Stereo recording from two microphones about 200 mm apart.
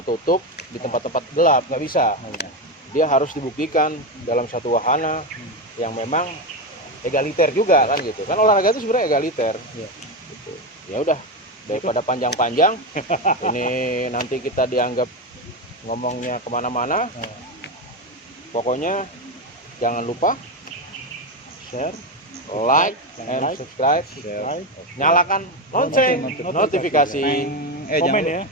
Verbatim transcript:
tutup di tempat-tempat gelap, nggak bisa. Dia harus dibuktikan dalam satu wahana yang memang egaliter juga kan gitu. Kan olahraga itu sebenarnya egaliter. Ya, gitu. Ya udah, daripada panjang-panjang, ini nanti kita dianggap ngomongnya kemana-mana. Pokoknya jangan lupa share, like, and like, subscribe, subscribe. Nyalakan lonceng notifikasi, eh, komen ya.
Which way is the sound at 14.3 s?
45° left (ahead or behind).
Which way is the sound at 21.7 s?
35° left (ahead or behind).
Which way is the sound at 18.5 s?
35° left (ahead or behind).